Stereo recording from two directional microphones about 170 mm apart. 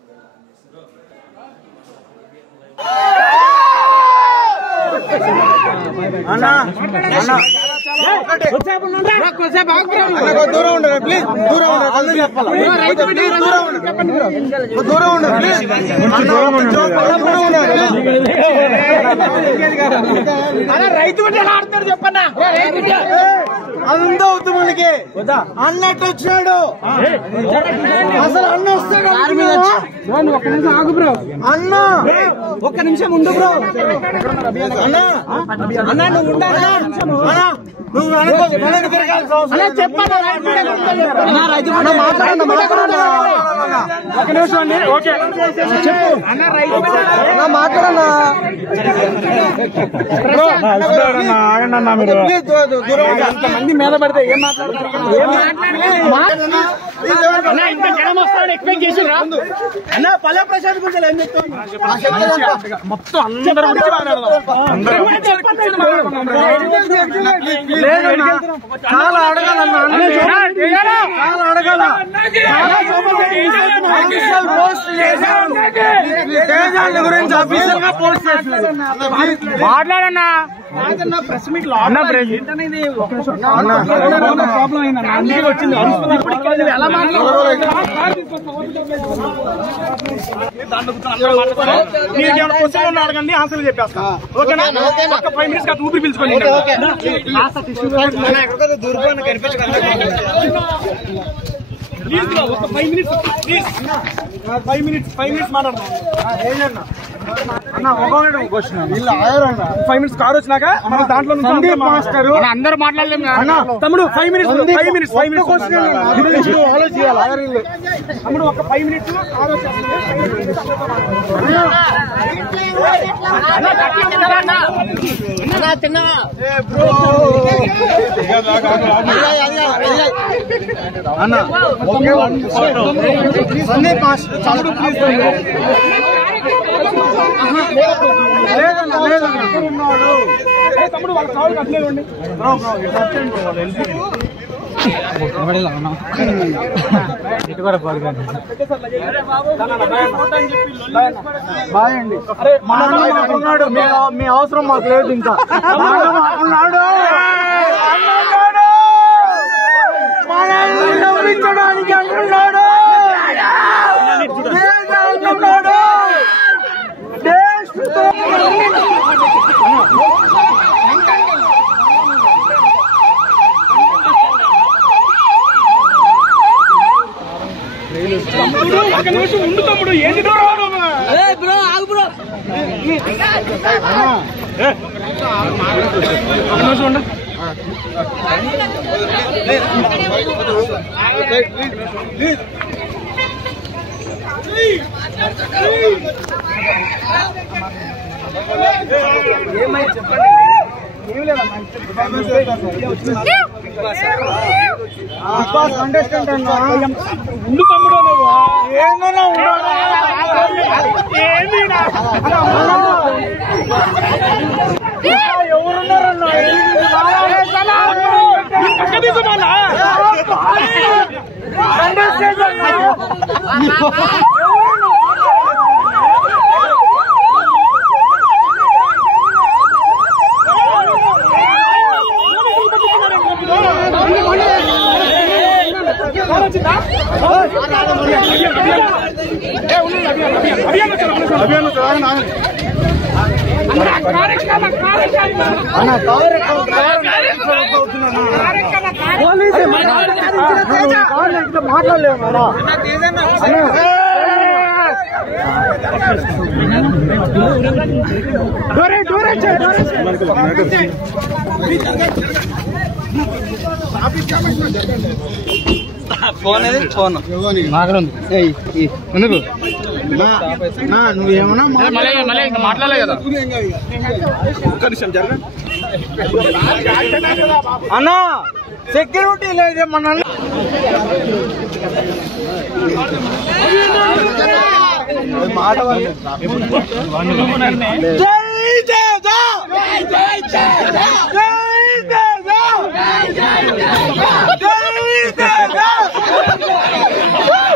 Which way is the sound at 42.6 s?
30° left (ahead or behind).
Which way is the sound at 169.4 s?
35° left (ahead or behind).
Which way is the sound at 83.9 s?
15° right (ahead or behind).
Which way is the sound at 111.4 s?
15° right (ahead or behind).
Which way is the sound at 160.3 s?
10° right (ahead or behind).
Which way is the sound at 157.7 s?
45° left (ahead or behind).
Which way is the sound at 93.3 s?
20° left (ahead or behind).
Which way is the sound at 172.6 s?
85° left.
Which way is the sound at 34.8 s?
40° left (ahead or behind).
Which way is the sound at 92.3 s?
70° left (ahead or behind).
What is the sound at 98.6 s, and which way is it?
A man's voice, 85° left.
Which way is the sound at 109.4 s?
5° left (ahead or behind).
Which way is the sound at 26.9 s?
50° left (ahead or behind).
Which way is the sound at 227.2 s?
Centre (ahead or behind).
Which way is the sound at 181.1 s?
55° left (ahead or behind).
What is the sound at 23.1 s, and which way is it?
Chatter, 25° left (ahead or behind).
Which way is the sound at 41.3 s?
25° right (ahead or behind).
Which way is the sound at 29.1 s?
25° right (ahead or behind).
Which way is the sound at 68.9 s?
Centre (ahead or behind).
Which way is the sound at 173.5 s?
40° left (ahead or behind).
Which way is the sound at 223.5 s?
25° left (ahead or behind).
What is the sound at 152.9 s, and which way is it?
A man's voice, 50° left (ahead or behind).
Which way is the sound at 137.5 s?
10° left (ahead or behind).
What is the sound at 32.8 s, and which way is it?
Speech, 60° left (ahead or behind).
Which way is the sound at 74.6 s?
10° right (ahead or behind).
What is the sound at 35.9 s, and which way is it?
Speech, 85° left.